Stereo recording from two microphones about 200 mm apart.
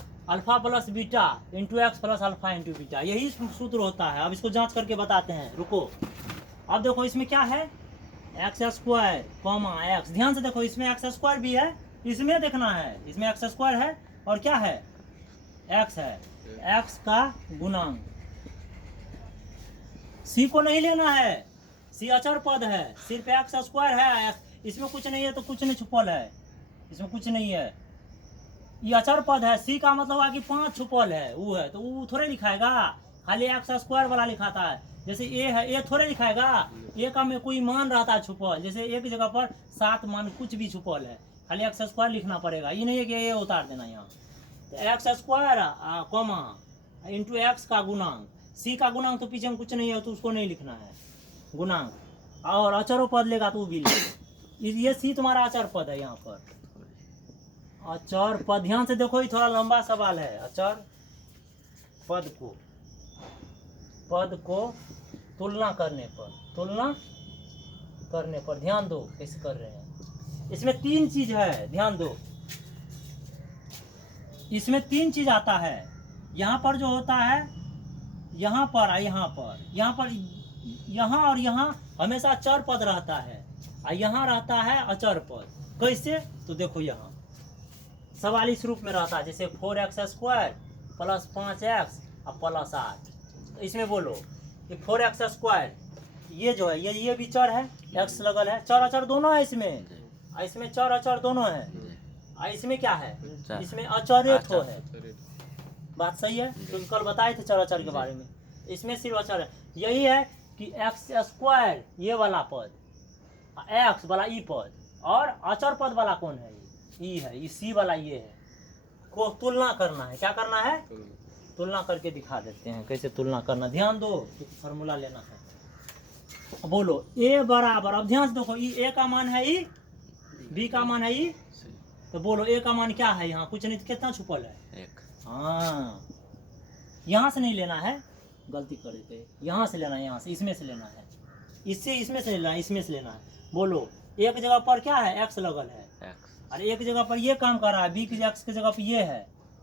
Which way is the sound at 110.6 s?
Centre (ahead or behind).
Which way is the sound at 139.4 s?
15° right (ahead or behind).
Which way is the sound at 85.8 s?
35° right (ahead or behind).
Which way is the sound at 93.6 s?
10° left (ahead or behind).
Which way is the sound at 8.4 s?
20° right (ahead or behind).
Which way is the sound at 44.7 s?
25° right (ahead or behind).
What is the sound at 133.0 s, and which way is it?
Speech, 30° right (ahead or behind).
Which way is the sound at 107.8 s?
10° left (ahead or behind).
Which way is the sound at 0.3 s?
25° right (ahead or behind).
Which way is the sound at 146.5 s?
15° right (ahead or behind).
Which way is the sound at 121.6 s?
10° left (ahead or behind).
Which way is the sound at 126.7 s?
20° right (ahead or behind).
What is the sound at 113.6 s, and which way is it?
A man's voice, 5° right (ahead or behind).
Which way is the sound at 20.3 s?
20° right (ahead or behind).